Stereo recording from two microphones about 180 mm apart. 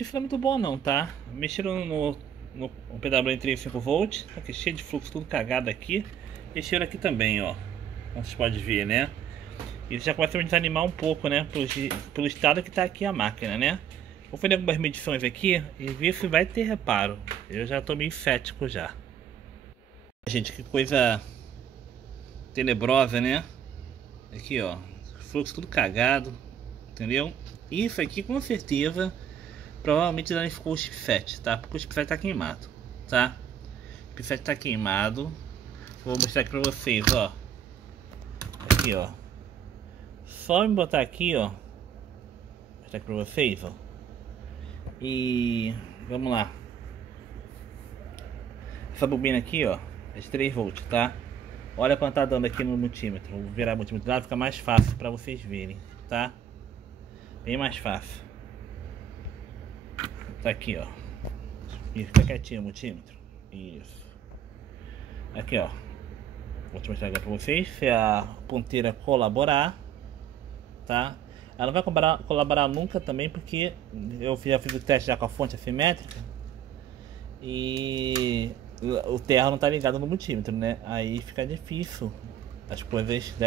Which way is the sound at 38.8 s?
20° right (ahead or behind).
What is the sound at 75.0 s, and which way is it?
Speech, 15° right (ahead or behind).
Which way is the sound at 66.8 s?
20° left (ahead or behind).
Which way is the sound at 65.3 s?
20° left (ahead or behind).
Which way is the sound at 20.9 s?
5° left (ahead or behind).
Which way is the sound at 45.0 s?
25° left (ahead or behind).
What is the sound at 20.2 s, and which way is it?
Speech, 10° left (ahead or behind).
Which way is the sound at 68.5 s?
30° right (ahead or behind).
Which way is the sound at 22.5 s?
5° left (ahead or behind).